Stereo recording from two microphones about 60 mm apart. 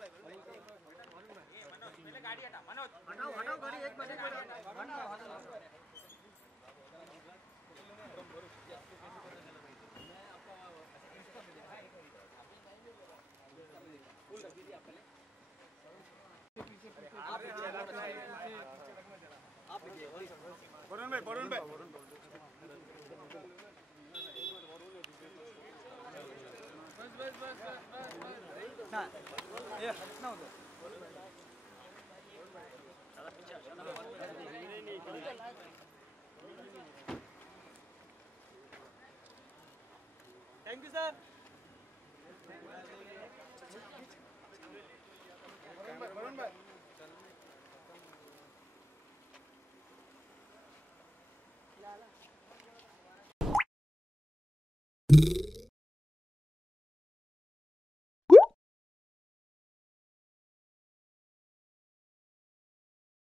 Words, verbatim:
गाड़ी हटा मनोज हटाओ हटाओ गाड़ी एक मिनट वरुण भाई वरुण भाई बस बस बस बस ना ये हटना उधर चला पीछे चला नहीं नहीं थैंक यू सर वरुण भाई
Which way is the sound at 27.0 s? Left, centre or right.
Right.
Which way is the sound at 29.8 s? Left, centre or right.
Centre.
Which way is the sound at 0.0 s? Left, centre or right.
Centre.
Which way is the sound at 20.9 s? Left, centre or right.
Right.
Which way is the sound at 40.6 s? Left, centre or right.
Right.